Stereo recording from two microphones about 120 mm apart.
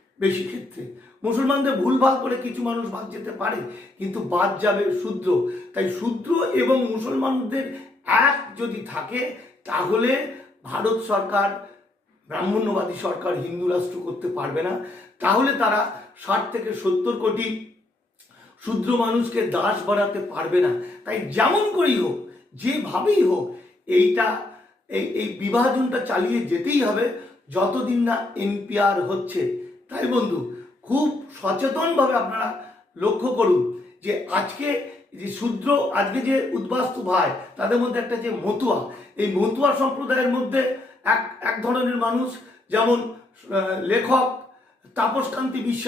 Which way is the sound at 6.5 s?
15° right (ahead or behind).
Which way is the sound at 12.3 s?
15° right (ahead or behind).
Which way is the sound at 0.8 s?
10° right (ahead or behind).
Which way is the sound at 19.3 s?
15° right (ahead or behind).